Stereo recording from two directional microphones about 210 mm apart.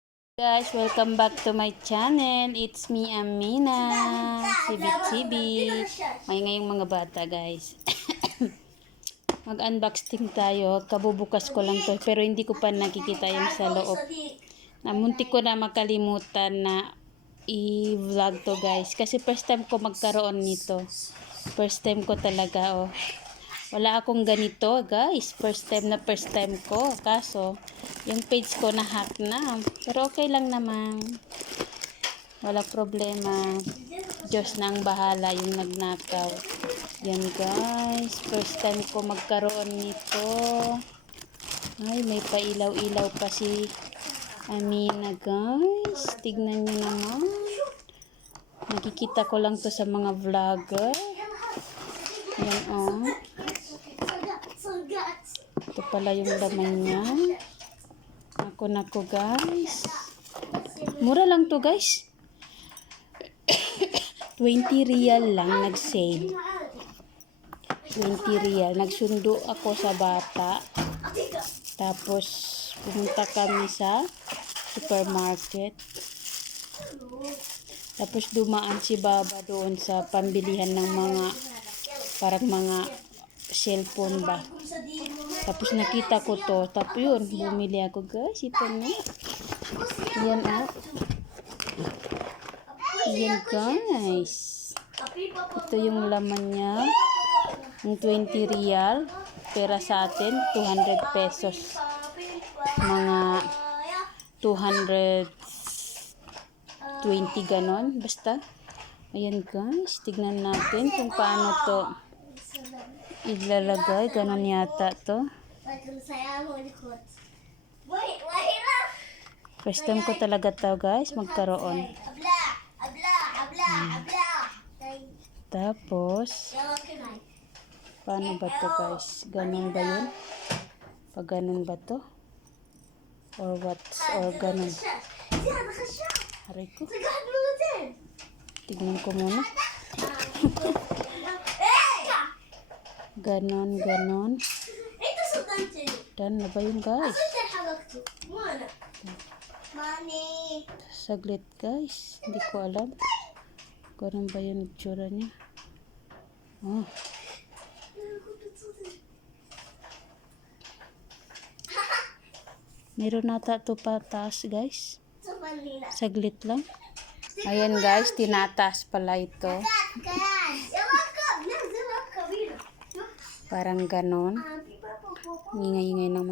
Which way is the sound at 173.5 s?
10° left (ahead or behind).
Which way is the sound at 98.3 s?
15° left (ahead or behind).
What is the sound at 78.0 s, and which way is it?
Speech, 25° left (ahead or behind).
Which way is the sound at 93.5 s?
15° left (ahead or behind).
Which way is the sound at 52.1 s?
20° right (ahead or behind).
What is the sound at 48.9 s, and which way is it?
Speech, 20° left (ahead or behind).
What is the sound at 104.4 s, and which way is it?
Speech, 15° left (ahead or behind).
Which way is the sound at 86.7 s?
20° left (ahead or behind).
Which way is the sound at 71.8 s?
25° left (ahead or behind).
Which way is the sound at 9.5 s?
25° left (ahead or behind).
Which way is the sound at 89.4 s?
Centre (ahead or behind).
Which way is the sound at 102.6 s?
15° left (ahead or behind).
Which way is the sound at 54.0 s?
15° left (ahead or behind).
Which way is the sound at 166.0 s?
Centre (ahead or behind).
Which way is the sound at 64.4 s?
25° left (ahead or behind).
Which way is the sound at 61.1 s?
20° left (ahead or behind).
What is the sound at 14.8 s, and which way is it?
Speech, 25° left (ahead or behind).